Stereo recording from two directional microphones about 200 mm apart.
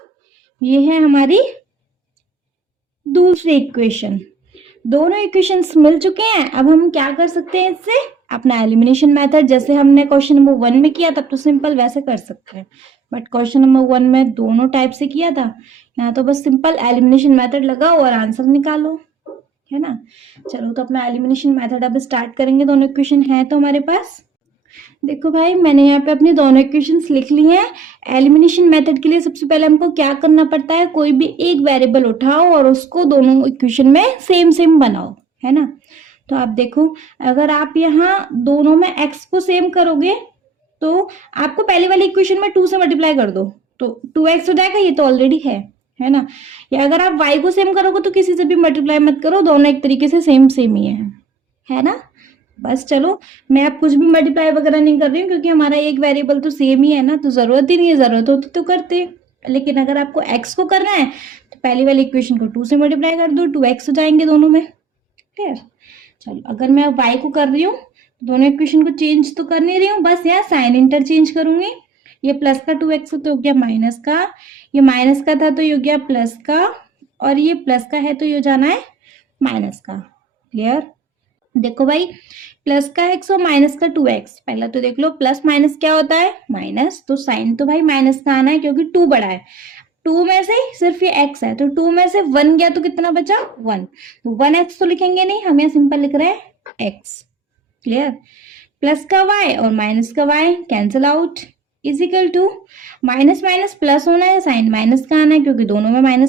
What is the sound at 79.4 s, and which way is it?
A woman's voice, 35° right (ahead or behind).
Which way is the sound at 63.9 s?
40° right (ahead or behind).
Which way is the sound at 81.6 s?
45° right (ahead or behind).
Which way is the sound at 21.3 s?
35° right (ahead or behind).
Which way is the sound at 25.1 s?
35° right (ahead or behind).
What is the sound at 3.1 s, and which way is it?
Speech, 35° right (ahead or behind).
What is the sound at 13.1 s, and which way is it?
Speech, 25° right (ahead or behind).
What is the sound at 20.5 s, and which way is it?
Speech, 35° right (ahead or behind).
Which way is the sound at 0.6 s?
40° right (ahead or behind).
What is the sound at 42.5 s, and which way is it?
A woman's voice, 40° right (ahead or behind).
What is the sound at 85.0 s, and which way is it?
Speech, 45° right (ahead or behind).